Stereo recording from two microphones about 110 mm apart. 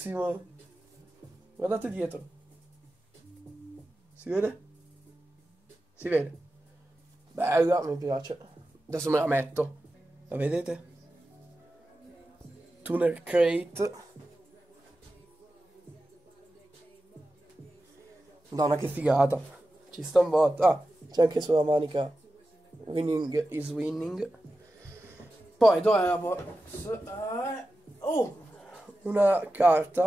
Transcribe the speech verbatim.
Guardate dietro. Si vede? Si vede. Bella, mi piace. Adesso me la metto. La vedete? Tuner Crate. Madonna, che figata. Ci sta un botto. Ah, c'è anche sulla manica Winning is winning. Poi dov'è la box? Oh, una carta.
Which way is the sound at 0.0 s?
15° right (ahead or behind).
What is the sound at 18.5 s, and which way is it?
Speech, 30° right (ahead or behind).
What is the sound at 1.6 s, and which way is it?
Speech, 15° right (ahead or behind).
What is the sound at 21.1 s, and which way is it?
Speech, 40° right (ahead or behind).